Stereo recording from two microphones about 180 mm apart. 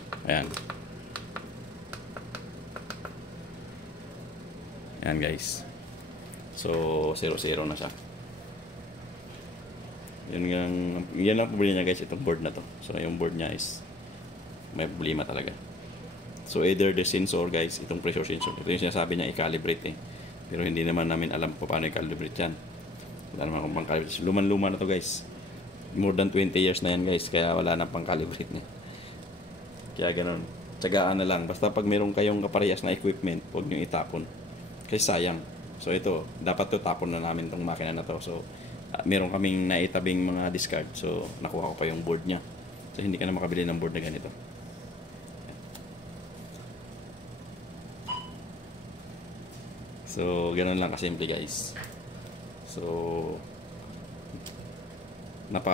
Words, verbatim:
Ayan. Ayan guys. So zero zero na siya. Yan lang, yan lang problema niya guys, itong board na to. So yung board niya is may problema talaga. So either the sensor guys, itong pressure sensor, ito yung sinasabi niya i-calibrate eh. Pero hindi naman namin alam kung paano i-calibrate yan. Wala naman kung pang-calibrate. Luman-luma na to guys. More than twenty years na yan guys, kaya wala na pang-calibrate niya. Kaya ganun, tsagaan na lang. Basta pag meron kayong kaparehas na equipment, huwag nyo itapon. Kasi sayang. So ito, dapat to tapon na namin tong makina na to. So uh, meron kaming naitabing mga discard. So nakuha ko pa yung board niya. So hindi ka na makabili ng board na ganito. So ganun lang kasimple guys. So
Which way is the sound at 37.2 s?
35° left (ahead or behind).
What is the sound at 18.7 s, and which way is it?
Speech, 35° left (ahead or behind).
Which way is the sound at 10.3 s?
40° left (ahead or behind).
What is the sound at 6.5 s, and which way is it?
Speech, 45° left (ahead or behind).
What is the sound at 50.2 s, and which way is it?
Speech, 40° left (ahead or behind).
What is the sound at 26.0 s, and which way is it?
Speech, 35° left (ahead or behind).